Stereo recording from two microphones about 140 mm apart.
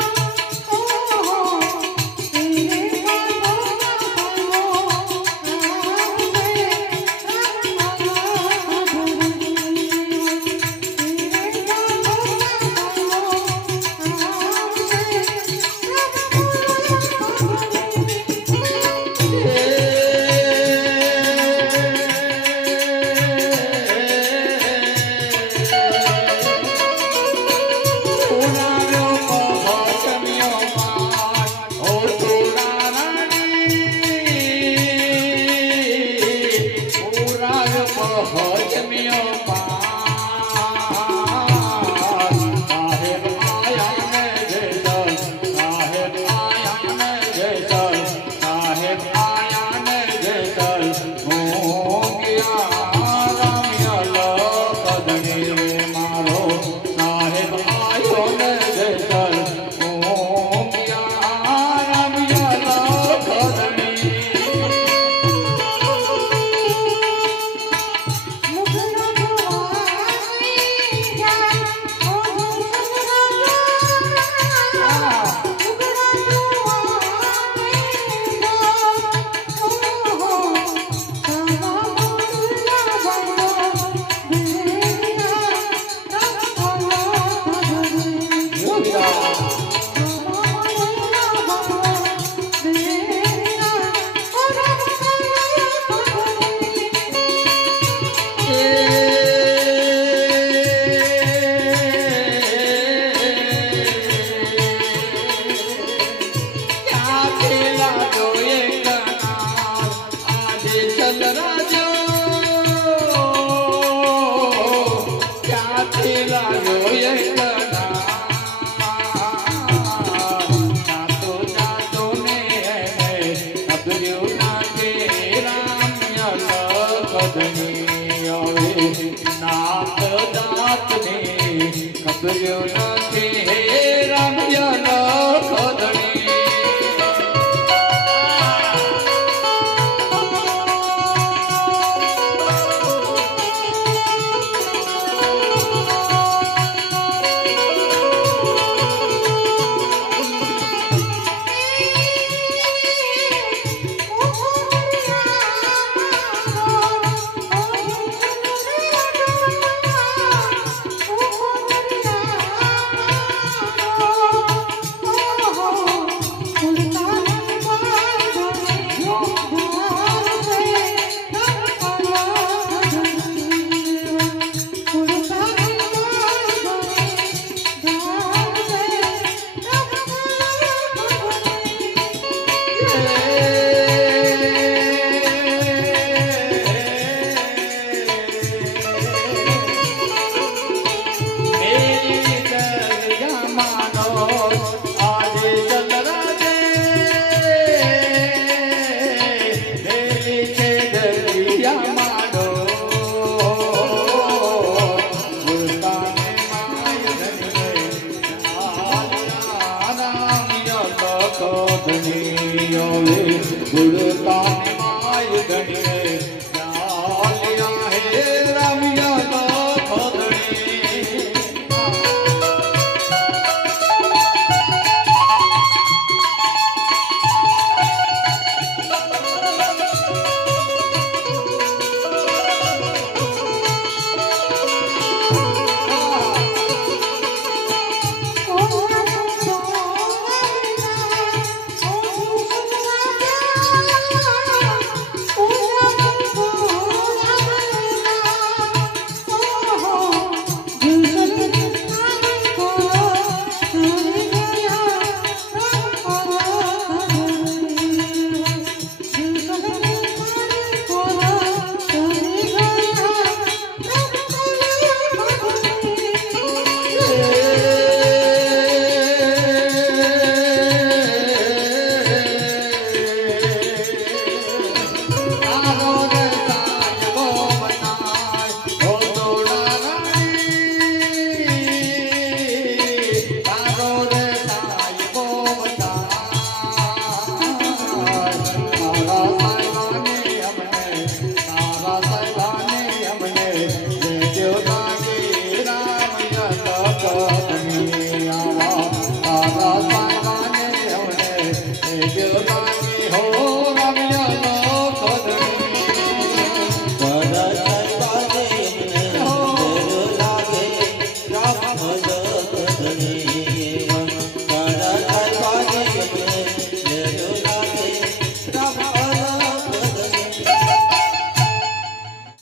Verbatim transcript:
ખબર્યું નથી હે રામયા ખોદણી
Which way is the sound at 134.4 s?
35° right (ahead or behind).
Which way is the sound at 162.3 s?
40° right (ahead or behind).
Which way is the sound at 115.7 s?
40° right (ahead or behind).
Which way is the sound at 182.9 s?
35° right (ahead or behind).